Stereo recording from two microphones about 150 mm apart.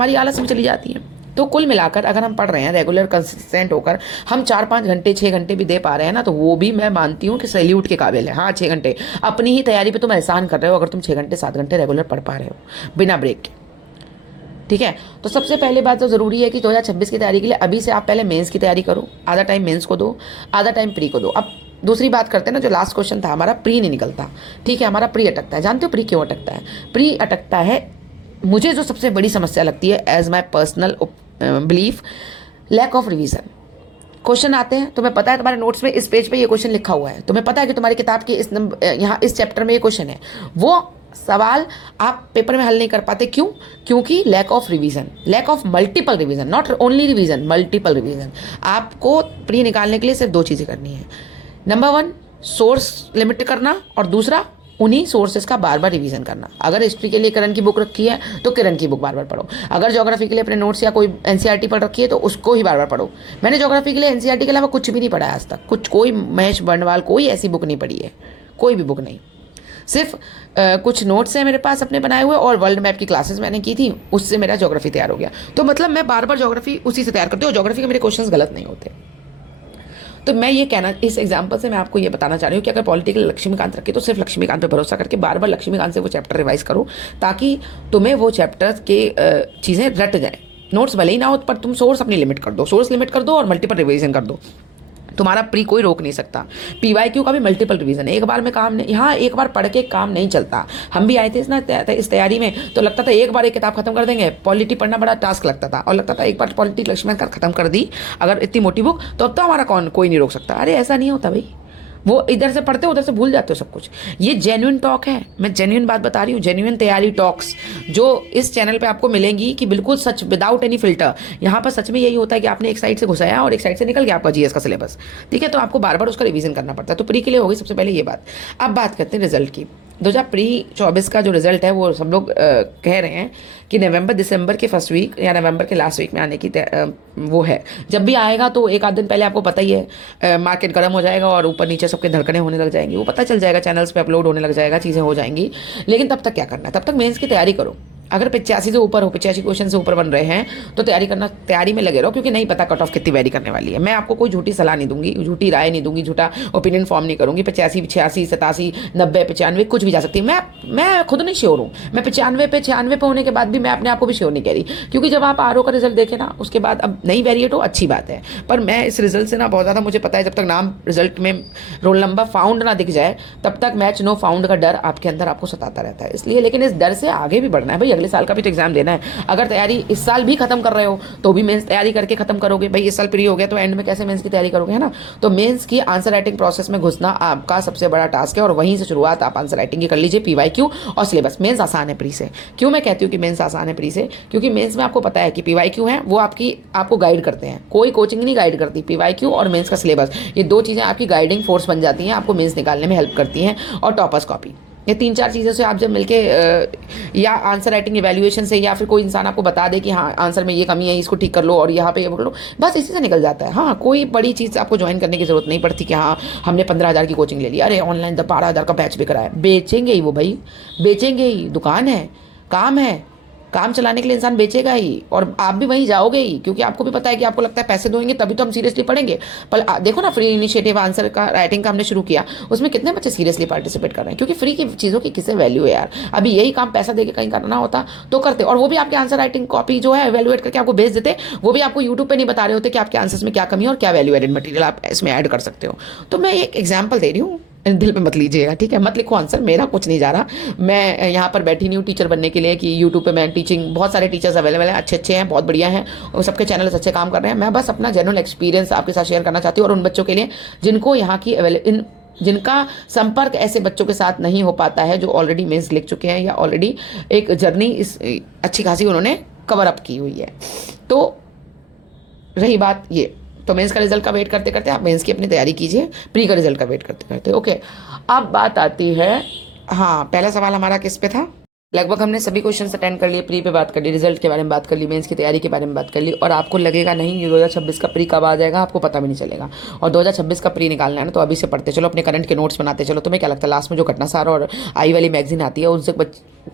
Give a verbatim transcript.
हमारी आलस में चली जाती है। तो कुल मिलाकर अगर हम पढ़ रहे हैं रेगुलर कंसिस्टेंट होकर, हम चार पाँच घंटे छः घंटे भी दे पा रहे हैं ना, तो वो भी मैं मानती हूँ कि सैल्यूट के काबिल है। हाँ, छः घंटे अपनी ही तैयारी पे तुम एहसान कर रहे हो अगर तुम छः घंटे सात घंटे रेगुलर पढ़ पा रहे हो बिना ब्रेक के। ठीक है, तो सबसे पहले बात तो ज़रूरी है कि दो हज़ार छब्बीस की तैयारी के लिए अभी से आप पहले मेंस की तैयारी करो। आधा टाइम मेंस को दो, आधा टाइम प्री को दो। अब दूसरी बात करते हैं ना, जो लास्ट क्वेश्चन था हमारा, प्री नहीं निकलता। ठीक है, हमारा प्री अटकता है। जानते हो प्री क्यों अटकता है? प्री अटकता है, मुझे जो सबसे बड़ी समस्या लगती है as my personal belief, lack of revision. Question आते हैं, तुम्हें पता है तुम्हारे नोट्स में इस पेज पे ये क्वेश्चन लिखा हुआ है, तुम्हें पता है कि तुम्हारी किताब की इस नंबर यहाँ इस चैप्टर में ये क्वेश्चन है, वो सवाल आप पेपर में हल नहीं कर पाते। क्यों? क्योंकि lack of revision, lack of multiple revision, not only revision, multiple revision. आपको प्री निकालने के लिए सिर्फ दो चीज़ें करनी है। नंबर वन, सोर्स लिमिट करना, और दूसरा उन्हीं सोर्सेज का बार बार रिवीजन करना। अगर हिस्ट्री के लिए किरण की बुक रखी है तो किरण की बुक बार बार पढ़ो। अगर ज्योग्राफी के लिए अपने नोट्स या कोई एनसीईआरटी पढ़ रखी है तो उसको ही बार बार पढ़ो। मैंने ज्योग्राफी के लिए एनसीईआरटी के अलावा कुछ भी नहीं पढ़ा है आज तक, कुछ कोई महेश बर्णवाल कोई ऐसी बुक नहीं पढ़ी है, कोई भी बुक नहीं। सिर्फ आ, कुछ नोट्स हैं मेरे पास अपने बनाए हुए, और वर्ल्ड मैप की क्लासेस मैंने की थी, उससे मेरा ज्योग्राफी तैयार हो गया। तो मतलब मैं बार बार ज्योग्राफी उसी से तैयार करती हूँ। ज्योग्राफी के मेरे क्वेश्चंस गलत नहीं होते। तो मैं ये कहना, इस एग्जाम्पल से मैं आपको ये बताना चाह रही हूँ कि अगर पॉलिटिकल लक्ष्मीकांत रखे तो सिर्फ लक्ष्मीकांत पे भरोसा करके बार बार लक्ष्मीकांत से वो चैप्टर रिवाइज करो, ताकि तुम्हें वो चैप्टर के चीज़ें रट जाए। नोट्स भले ही ना हो, पर तुम सोर्स अपनी लिमिट कर दो, सोर्स लिमिट कर दो और मल्टीपल रिवीजन कर दो। तुम्हारा प्री कोई रोक नहीं सकता। पीवाईक्यू का भी मल्टीपल रिवीजन है, एक बार में काम नहीं, यहाँ एक बार पढ़ के काम नहीं चलता। हम भी आए थे ना इस तैयारी में, तो लगता था एक बार एक किताब खत्म कर देंगे। पॉलिटी पढ़ना बड़ा टास्क लगता था, और लगता था एक बार पॉलिटी लक्ष्मीकांत खत्म कर दी अगर इतनी मोटी बुक, तो अब तो हमारा कौन कोई नहीं रोक सकता। अरे ऐसा नहीं होता भाई, वो इधर से पढ़ते हो उधर से भूल जाते हो सब कुछ। ये जेन्युइन टॉक है, मैं जेन्युइन बात बता रही हूँ, जेन्युइन तैयारी टॉक्स जो इस चैनल पे आपको मिलेंगी कि बिल्कुल सच, विदाउट एनी फिल्टर। यहाँ पर सच में यही होता है कि आपने एक साइड से घुसाया और एक साइड से निकल गया आपका जीएस का सिलेबस। ठीक है, तो आपको बार बार उसका रिवीजन करना पड़ता है। तो प्री के लिए होगी सबसे पहले ये बात। अब बात करते हैं रिजल्ट की। दो हज़ार प्री चौबीस का जो रिजल्ट है वो सब लोग आ, कह रहे हैं कि नवंबर दिसंबर के फर्स्ट वीक या नवंबर के लास्ट वीक में आने की आ, वो है। जब भी आएगा तो एक आध दिन पहले आपको पता ही है, मार्केट गर्म हो जाएगा और ऊपर नीचे सबके धड़कने होने लग जाएंगी, वो पता चल जाएगा, चैनल्स पे अपलोड होने लग जाएगा, चीज़ें हो जाएंगी। लेकिन तब तक क्या करना है? तब तक मेंस की तैयारी करो। अगर पचासी से ऊपर हो, पचासी क्वेश्चन से ऊपर बन रहे हैं तो तैयारी करना, तैयारी में लगे रहो, क्योंकि नहीं पता कट ऑफ कितनी वेरी करने वाली है। मैं आपको कोई झूठी सलाह नहीं दूंगी, झूठी राय नहीं दूंगी, झूठा ओपिनियन फॉर्म नहीं करूंगी। पचासी, छियासी, सतासी, नब्बे, पचानवे कुछ भी जा सकती है। मैं मैं खुद नहीं श्योर हूँ। मैं पचानवे पे छियानवे पे होने के बाद भी मैं अपने आप को भी श्योर नहीं कह रही, क्योंकि जब आप आर ओ का रिजल्ट देखें ना, उसके बाद अब नहीं वेरिएट हो, अच्छी बात है। पर मैं इस रिजल्ट से ना बहुत ज़्यादा, मुझे पता है जब तक नाम रिजल्ट में रोल नंबर फाउंड ना दिख जाए तब तक मैच नो फाउंड का डर आपके अंदर आपको सताता रहता है। इसलिए, लेकिन इस डर से आगे भी बढ़ना है भाई। अगले साल का भी तो एग्जाम देना है। अगर तैयारी इस साल भी खत्म कर रहे हो तो भी मेंस तैयारी करके खत्म करोगे भाई। इस साल प्री हो गया तो एंड में कैसे मेंस की तैयारी करोगे, है ना। तो मेंस की आंसर राइटिंग प्रोसेस में घुसना आपका सबसे बड़ा टास्क है, और वहीं से शुरुआत आप आंसर राइटिंग की कर लीजिए। पीवाईक्यू और सिलेबस, मेंस आसान है प्री से। क्यों मैं कहती हूँ कि मेंस आसान है प्री से? क्योंकि मेंस में आपको पता है कि पीवाईक्यू है वो आपकी आपको गाइड करते हैं, कोई कोचिंग नहीं गाइड करती। पीवाईक्यू और मेंस का सिलेबस, ये दो चीज़ें आपकी गाइडिंग फोर्स बन जाती हैं, आपको मेंस निकालने में हेल्प करती हैं। और टॉपर्स कॉपी, ये तीन चार चीज़ों से आप जब मिलके या आंसर राइटिंग इवैल्यूएशन से, या फिर कोई इंसान आपको बता दे कि हाँ आंसर में ये कमी है, इसको ठीक कर लो और यहाँ पे ये बोल लो, बस इसी से निकल जाता है। हाँ, कोई बड़ी चीज़ आपको ज्वाइन करने की जरूरत नहीं पड़ती कि हाँ हमने पंद्रह हज़ार की कोचिंग ले ली, अरे ऑनलाइन दस बारह हज़ार का बैच भी कराया। बेचेंगे ही वो भाई, बेचेंगे ही। दुकान है, काम है, काम चलाने के लिए इंसान बेचेगा ही, और आप भी वहीं जाओगे ही, क्योंकि आपको भी पता है कि आपको लगता है पैसे दोगे तभी तो हम सीरियसली पढ़ेंगे। पर देखो ना, फ्री इनिशिएटिव आंसर का राइटिंग का हमने शुरू किया, उसमें कितने बच्चे सीरियसली पार्टिसिपेट कर रहे हैं, क्योंकि फ्री की चीज़ों की किसे वैल्यू है यार। अभी यही काम पैसा देके कहीं करना होता तो करते, और वो भी आपके आंसर राइटिंग कॉपी जो है एवेल्युएट करके आपको भेज देते। वो भी आपको यूट्यूब पर नहीं बता रहे होते कि आपके आंसर्स में क्या कमी है और क्या वैल्यू एडेड मटीरियल आप इसमें ऐड कर सकते हो। तो मैं एक एग्जाम्पल दे रही हूँ, दिल पे मत लीजिएगा, ठीक है। मत लिखो आंसर, मेरा कुछ नहीं जा रहा। मैं यहाँ पर बैठी नहीं हूँ टीचर बनने के लिए कि यूट्यूब पे मैं टीचिंग, बहुत सारे टीचर्स अवेलेबल हैं, अच्छे अच्छे हैं, बहुत बढ़िया हैं, और सबके चैनल्स अच्छे काम कर रहे हैं। मैं बस अपना जनरल एक्सपीरियंस आपके साथ शेयर करना चाहती हूँ, और उन बच्चों के लिए जिनको यहाँ की इन जिनका संपर्क ऐसे बच्चों के साथ नहीं हो पाता है जो ऑलरेडी मेंस लिख चुके हैं, या ऑलरेडी एक जर्नी इस अच्छी खासी उन्होंने कवर अप की हुई है। तो रही बात ये, तो मेंस का रिजल्ट का वेट करते करते आप मेंस की अपनी तैयारी कीजिए, प्री का रिजल्ट का वेट करते करते। ओके, अब बात आती है, हाँ पहला सवाल हमारा किस पे था? लगभग हमने सभी क्वेश्चन अटेंड कर लिए, प्री पे बात कर ली, रिजल्ट के बारे में बात कर ली, मेंस की तैयारी के बारे में बात कर ली, और आपको लगेगा नहीं दो हज़ार छब्बीस का प्री कब आ जाएगा, आपको पता भी नहीं चलेगा। और दो हज़ार छब्बीस का प्री निकालना है ना, तो अभी से पढ़ते चलो, अपने करंट के नोट्स बनाते चलो। तुम्हें क्या लगता है लास्ट में जो घटना सार और आई वाली मैगजीन आती है उनसे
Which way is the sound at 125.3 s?
60° right (ahead or behind).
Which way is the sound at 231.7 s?
40° right (ahead or behind).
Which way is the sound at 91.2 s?
45° right (ahead or behind).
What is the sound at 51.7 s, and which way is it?
A woman's voice, 40° right (ahead or behind).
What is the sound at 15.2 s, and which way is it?
Speech, 30° right (ahead or behind).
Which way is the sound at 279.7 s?
45° right (ahead or behind).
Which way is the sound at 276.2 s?
35° right (ahead or behind).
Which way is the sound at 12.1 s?
45° right (ahead or behind).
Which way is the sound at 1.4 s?
40° right (ahead or behind).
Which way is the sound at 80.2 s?
45° right (ahead or behind).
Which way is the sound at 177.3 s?
45° right (ahead or behind).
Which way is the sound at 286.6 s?
50° right (ahead or behind).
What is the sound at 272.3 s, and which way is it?
A woman's voice, 50° right (ahead or behind).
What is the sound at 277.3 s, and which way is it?
Speech, 35° right (ahead or behind).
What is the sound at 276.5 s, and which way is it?
Speech, 55° right (ahead or behind).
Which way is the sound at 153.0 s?
70° right (ahead or behind).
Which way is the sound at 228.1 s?
30° right (ahead or behind).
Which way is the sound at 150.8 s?
35° right (ahead or behind).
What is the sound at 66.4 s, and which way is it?
A woman's voice, 45° right (ahead or behind).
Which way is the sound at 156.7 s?
35° right (ahead or behind).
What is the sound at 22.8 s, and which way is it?
A woman's voice, 30° right (ahead or behind).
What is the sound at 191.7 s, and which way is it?
A woman's voice, 55° right (ahead or behind).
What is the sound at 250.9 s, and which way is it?
A woman's voice, 50° right (ahead or behind).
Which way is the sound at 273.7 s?
40° right (ahead or behind).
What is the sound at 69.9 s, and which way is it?
A woman's voice, 40° right (ahead or behind).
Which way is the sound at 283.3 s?
30° right (ahead or behind).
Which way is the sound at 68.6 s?
40° right (ahead or behind).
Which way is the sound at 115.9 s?
55° right (ahead or behind).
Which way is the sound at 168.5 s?
60° right (ahead or behind).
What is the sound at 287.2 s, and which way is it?
Speech, 25° right (ahead or behind).